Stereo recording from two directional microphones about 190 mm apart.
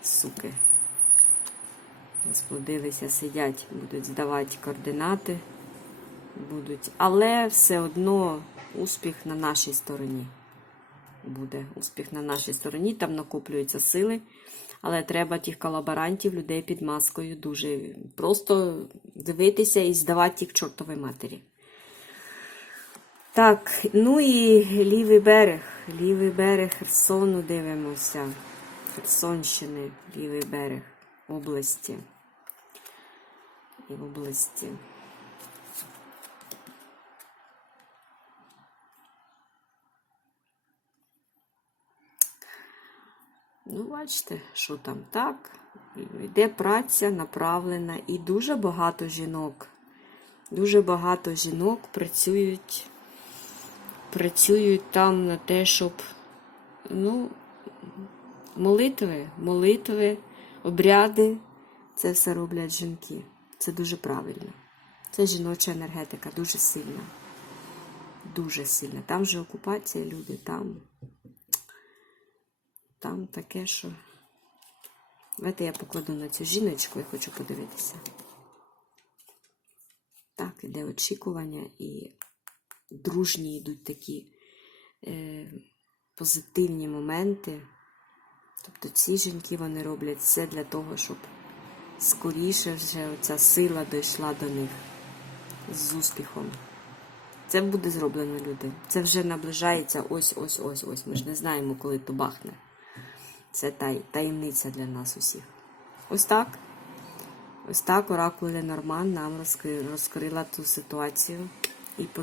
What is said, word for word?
суки. Розплодилися, сидять, будуть здавати координати. Будуть. Але все одно успіх на нашій стороні. Буде успіх на нашій стороні, там накоплюються сили. Але треба тих колаборантів, людей під маскою дуже просто дивитися і здавати їх чортовій матері. Так, ну і лівий берег. Лівий берег Херсону дивимося. Херсонщини, лівий берег області. І області. Ну, бачите, що там так. Йде праця направлена. І дуже багато жінок. Дуже багато жінок працюють, працюють там на те, щоб, ну, молитви, молитви, обряди. Це все роблять жінки. Це дуже правильно. Це жіноча енергетика, дуже сильна. Дуже сильна. Там же окупація, люди, там... Там таке, що... Давайте я покладу на цю жіночку і хочу подивитися. Так, іде очікування і дружні йдуть такі е, позитивні моменти. Тобто ці жінки, вони роблять все для того, щоб скоріше вже оця сила дійшла до них з успіхом. Це буде зроблено, люди. Це вже наближається ось-ось-ось-ось. Ми ж не знаємо, коли то бахне. Це тай, таємниця для нас усіх. Ось так. Ось так оракул Ленорман нам розкрила ту ситуацію і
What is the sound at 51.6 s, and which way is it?
Speech, 35° left (ahead or behind).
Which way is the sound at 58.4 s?
35° left (ahead or behind).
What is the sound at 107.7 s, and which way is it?
Speech, 15° left (ahead or behind).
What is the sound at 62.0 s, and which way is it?
Speech, 20° left (ahead or behind).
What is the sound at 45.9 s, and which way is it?
Speech, 15° left (ahead or behind).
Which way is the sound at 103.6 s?
15° left (ahead or behind).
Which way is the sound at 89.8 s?
15° left (ahead or behind).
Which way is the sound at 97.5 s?
15° left (ahead or behind).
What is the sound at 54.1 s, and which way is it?
Speech, 40° left (ahead or behind).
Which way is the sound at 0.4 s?
10° left (ahead or behind).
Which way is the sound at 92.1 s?
15° left (ahead or behind).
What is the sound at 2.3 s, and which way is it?
Speech, 10° left (ahead or behind).